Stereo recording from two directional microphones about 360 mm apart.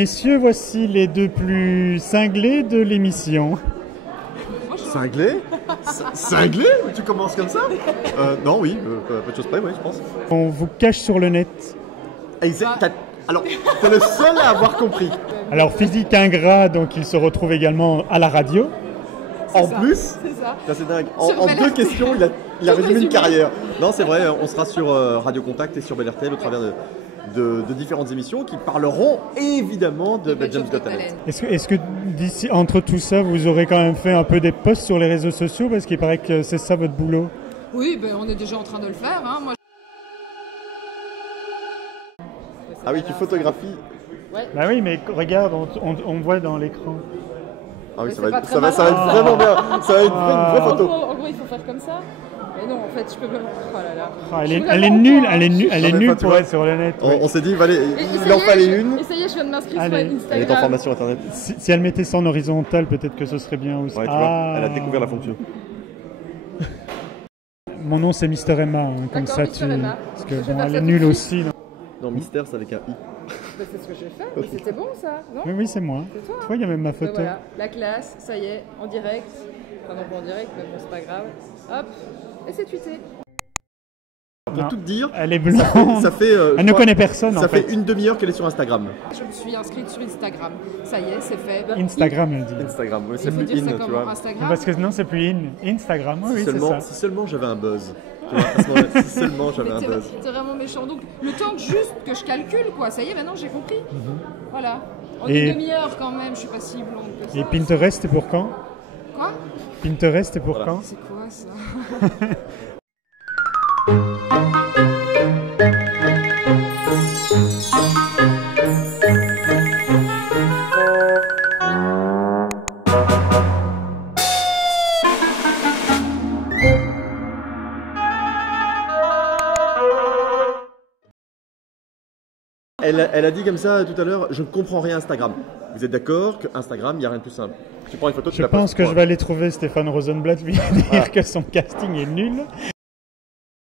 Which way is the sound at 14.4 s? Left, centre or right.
Left.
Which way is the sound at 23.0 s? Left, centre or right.
Centre.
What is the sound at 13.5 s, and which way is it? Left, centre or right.
Speech, left.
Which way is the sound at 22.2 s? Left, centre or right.
Left.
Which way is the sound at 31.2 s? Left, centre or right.
Left.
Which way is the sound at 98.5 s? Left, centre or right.
Centre.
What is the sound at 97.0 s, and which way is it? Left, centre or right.
A man's voice, left.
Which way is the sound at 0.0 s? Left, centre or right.
Left.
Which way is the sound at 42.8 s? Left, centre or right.
Left.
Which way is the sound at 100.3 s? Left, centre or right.
Left.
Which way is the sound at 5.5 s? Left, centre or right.
Left.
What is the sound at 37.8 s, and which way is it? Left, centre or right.
A man's voice, left.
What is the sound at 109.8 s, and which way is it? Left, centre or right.
Speech, left.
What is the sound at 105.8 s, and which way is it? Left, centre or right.
A woman's voice, left.